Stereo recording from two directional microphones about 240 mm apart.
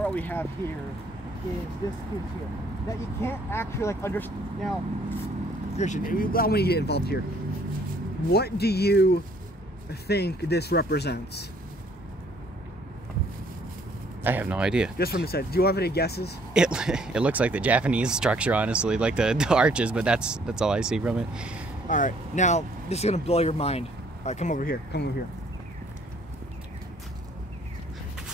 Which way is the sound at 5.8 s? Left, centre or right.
Left.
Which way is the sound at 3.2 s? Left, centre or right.
Centre.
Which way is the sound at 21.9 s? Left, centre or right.
Left.